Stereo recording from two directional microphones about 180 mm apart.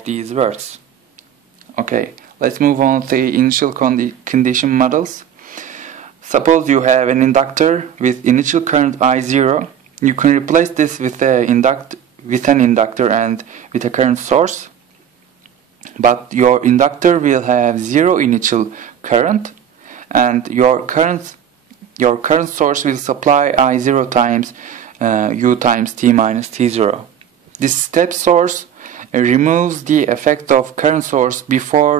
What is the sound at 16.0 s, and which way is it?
Speech, 45° right (ahead or behind).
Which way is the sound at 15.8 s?
45° right (ahead or behind).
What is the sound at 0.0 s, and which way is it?
Speech, 40° right (ahead or behind).